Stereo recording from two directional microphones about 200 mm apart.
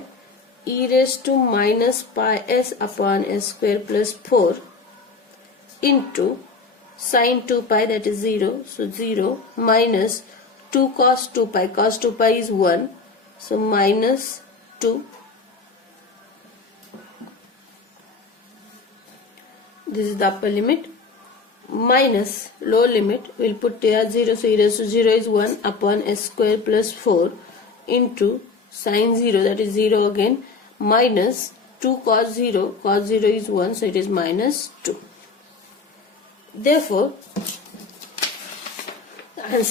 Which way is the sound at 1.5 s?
45° left (ahead or behind).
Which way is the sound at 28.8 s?
45° left (ahead or behind).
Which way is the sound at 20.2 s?
50° left (ahead or behind).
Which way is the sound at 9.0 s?
45° left (ahead or behind).